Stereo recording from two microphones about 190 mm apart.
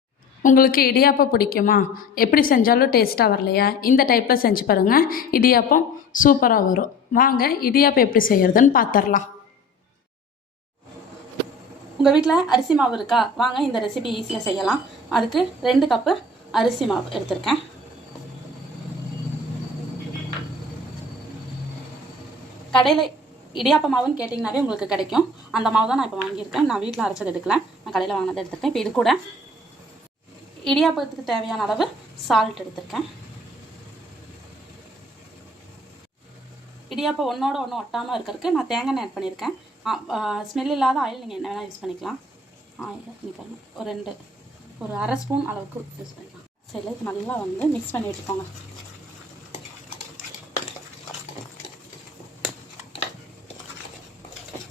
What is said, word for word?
உங்களுக்கு இடியாப்பம் பிடிக்குமா? எப்படி செஞ்சாலும் டேஸ்ட்டாக வரலையா? இந்த டைப்பில் செஞ்சு பாருங்கள், இடியாப்பம் சூப்பராக வரும். வாங்க இடியாப்பம் எப்படி செய்கிறதுன்னு பார்த்துடலாம். உங்கள் வீட்டில் அரிசி மாவு இருக்கா? வாங்க இந்த ரெசிபி ஈஸியாக செய்யலாம். அதுக்கு ரெண்டு கப்பு அரிசி மாவு எடுத்திருக்கேன். கடையில் இடியாப்ப மாவுன்னு கேட்டிங்கனாவே உங்களுக்கு கிடைக்கும். அந்த மாவு தான் நான் இப்போ வாங்கியிருக்கேன். நான் வீட்டில் அரைச்சது எடுக்கல, நான் கடையில் வாங்கினது எடுத்திருக்கேன். இப்போ இது கூட இடியாப்பத்துக்கு தேவையான அளவு சால்ட் எடுத்திருக்கேன். இடியாப்பம் ஒன்றோட ஒன்று ஒட்டாமல் இருக்கிறதுக்கு நான் தேங்காய் எண்ணெய் ஆட் பண்ணியிருக்கேன். ஸ்மெல் இல்லாத ஆயில் நீங்கள் என்ன வேணால் யூஸ் பண்ணிக்கலாம். ஆயில் நீங்கள் பாருங்கள், ஒரு ரெண்டு ஒரு அரை ஸ்பூன் அளவுக்கு யூஸ் பண்ணிக்கலாம். சரி, இது நல்லா வந்து மிக்ஸ் பண்ணி வச்சுக்கோங்க.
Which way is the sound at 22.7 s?
5° left (ahead or behind).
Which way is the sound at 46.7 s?
5° left (ahead or behind).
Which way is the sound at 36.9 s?
Centre (ahead or behind).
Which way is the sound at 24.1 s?
20° left (ahead or behind).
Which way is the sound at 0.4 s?
50° left (ahead or behind).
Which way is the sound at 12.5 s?
5° right (ahead or behind).